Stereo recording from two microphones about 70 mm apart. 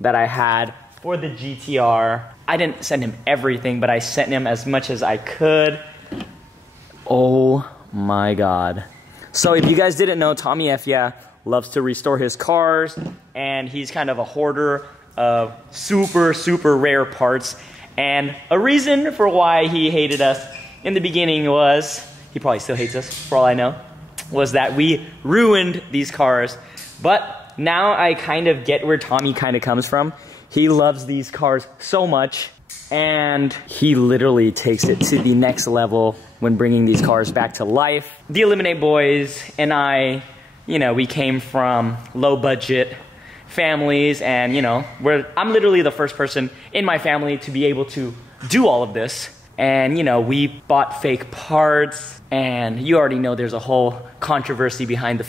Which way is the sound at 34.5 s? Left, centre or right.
Left.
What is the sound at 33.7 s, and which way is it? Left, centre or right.
Speech, left.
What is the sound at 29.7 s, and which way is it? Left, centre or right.
Speech, right.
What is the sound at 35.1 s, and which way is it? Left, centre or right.
Speech, left.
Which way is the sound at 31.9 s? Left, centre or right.
Right.